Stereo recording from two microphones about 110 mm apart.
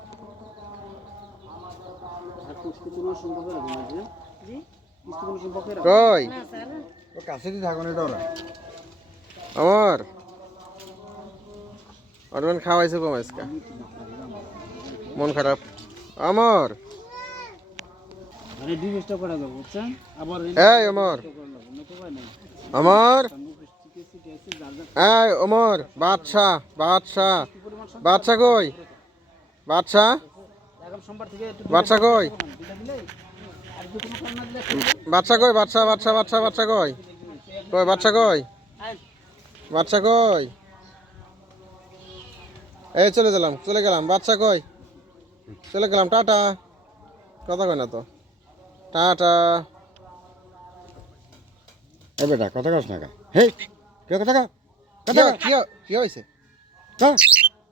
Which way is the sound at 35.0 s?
25° right (ahead or behind).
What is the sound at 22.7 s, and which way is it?
Speech, 30° right (ahead or behind).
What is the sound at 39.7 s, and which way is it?
Speech, 50° right (ahead or behind).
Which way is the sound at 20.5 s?
25° right (ahead or behind).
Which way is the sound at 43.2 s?
90° right.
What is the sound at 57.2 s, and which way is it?
Bird, 10° right (ahead or behind).